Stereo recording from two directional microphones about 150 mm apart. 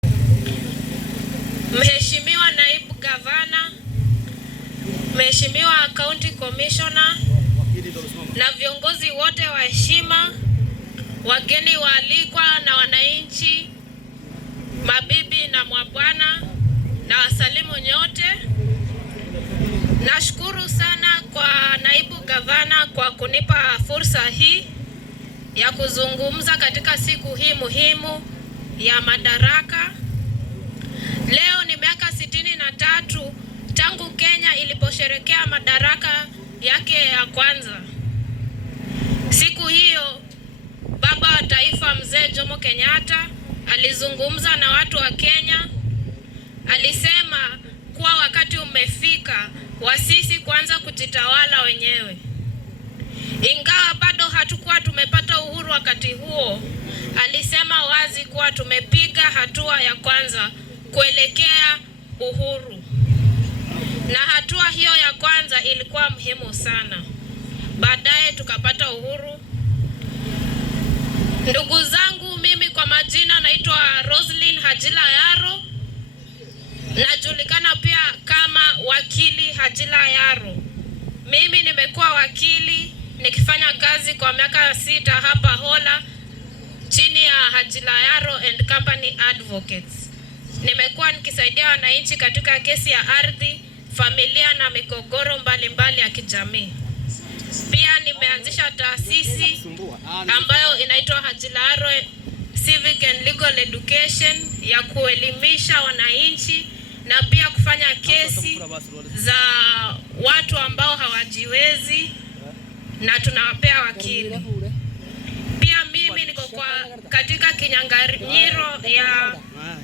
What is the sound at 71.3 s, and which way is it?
Speech, 35° right (ahead or behind).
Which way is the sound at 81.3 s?
30° right (ahead or behind).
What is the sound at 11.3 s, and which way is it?
A man's voice, 30° right (ahead or behind).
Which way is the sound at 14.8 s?
30° right (ahead or behind).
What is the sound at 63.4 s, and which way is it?
Speech, 35° right (ahead or behind).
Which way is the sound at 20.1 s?
25° right (ahead or behind).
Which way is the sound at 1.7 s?
35° right (ahead or behind).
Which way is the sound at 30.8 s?
35° right (ahead or behind).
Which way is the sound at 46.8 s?
30° right (ahead or behind).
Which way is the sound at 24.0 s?
30° right (ahead or behind).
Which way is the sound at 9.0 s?
45° right (ahead or behind).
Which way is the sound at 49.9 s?
30° right (ahead or behind).